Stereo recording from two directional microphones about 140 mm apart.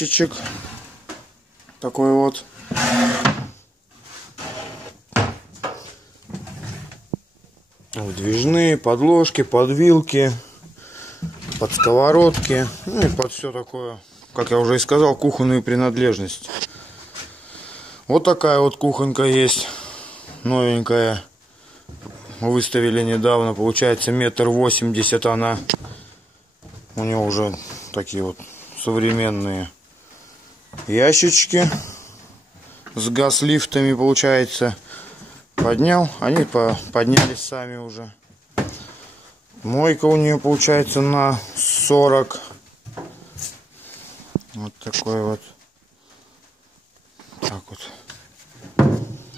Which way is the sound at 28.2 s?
15° left (ahead or behind).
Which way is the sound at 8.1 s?
10° left (ahead or behind).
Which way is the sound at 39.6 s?
15° left (ahead or behind).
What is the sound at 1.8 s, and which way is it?
Speech, 5° left (ahead or behind).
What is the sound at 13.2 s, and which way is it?
Speech, 10° left (ahead or behind).